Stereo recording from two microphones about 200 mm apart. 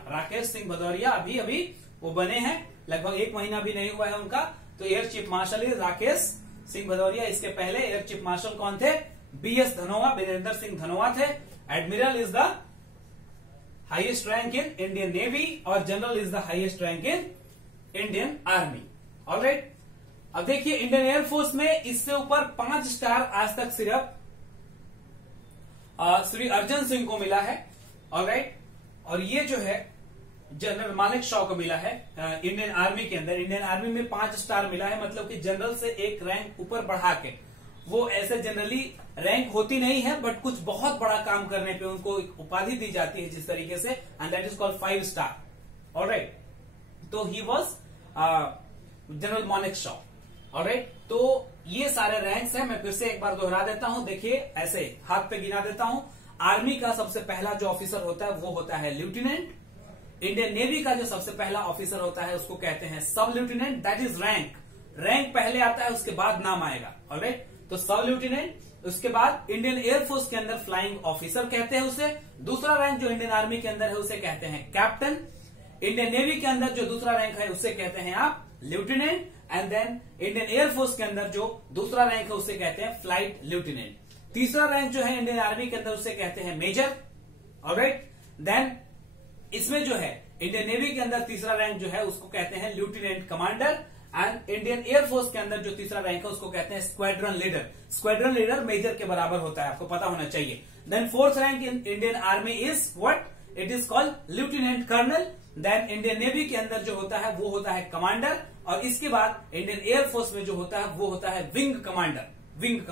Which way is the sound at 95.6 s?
10° left (ahead or behind).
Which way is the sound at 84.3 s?
15° left (ahead or behind).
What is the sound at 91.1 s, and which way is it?
Speech, 10° left (ahead or behind).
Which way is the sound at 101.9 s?
10° left (ahead or behind).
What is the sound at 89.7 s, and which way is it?
Speech, 10° left (ahead or behind).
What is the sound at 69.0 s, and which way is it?
Speech, 10° left (ahead or behind).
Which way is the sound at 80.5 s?
10° left (ahead or behind).